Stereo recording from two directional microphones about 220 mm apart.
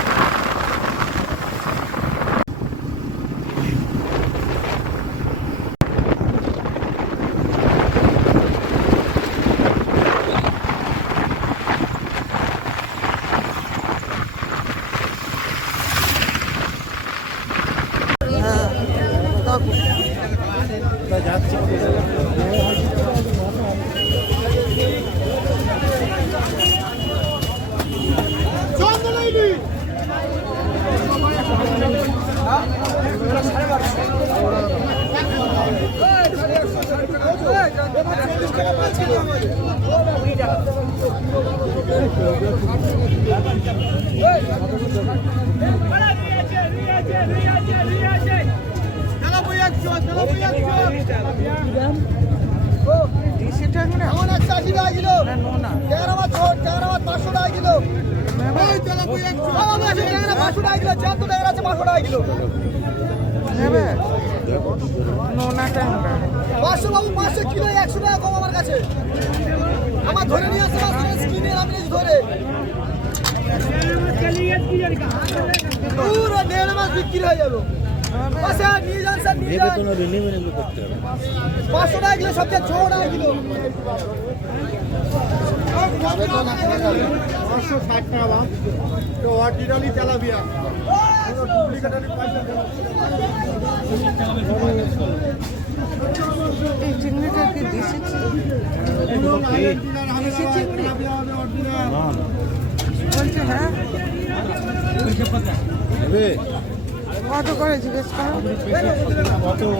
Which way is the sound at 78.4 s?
5° right (ahead or behind).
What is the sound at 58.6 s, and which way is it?
Speech, 45° left (ahead or behind).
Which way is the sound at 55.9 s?
10° right (ahead or behind).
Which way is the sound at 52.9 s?
10° left (ahead or behind).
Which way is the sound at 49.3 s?
50° left (ahead or behind).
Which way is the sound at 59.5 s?
5° right (ahead or behind).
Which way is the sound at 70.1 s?
25° right (ahead or behind).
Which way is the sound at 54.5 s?
15° right (ahead or behind).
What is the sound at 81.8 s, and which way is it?
Speech, centre (ahead or behind).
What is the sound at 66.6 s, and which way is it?
Vehicle, 20° right (ahead or behind).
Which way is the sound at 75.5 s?
Centre (ahead or behind).